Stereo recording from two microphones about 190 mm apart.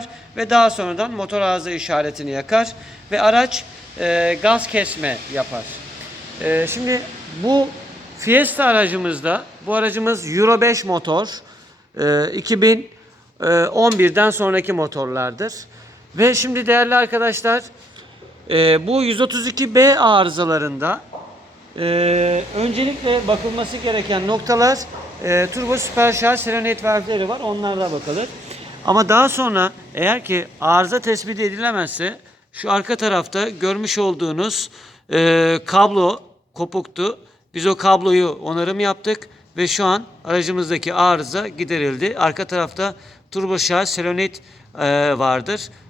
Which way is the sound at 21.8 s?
30° right (ahead or behind).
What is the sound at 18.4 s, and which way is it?
Speech, 30° right (ahead or behind).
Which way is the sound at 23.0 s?
25° right (ahead or behind).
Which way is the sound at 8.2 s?
10° right (ahead or behind).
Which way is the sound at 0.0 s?
5° right (ahead or behind).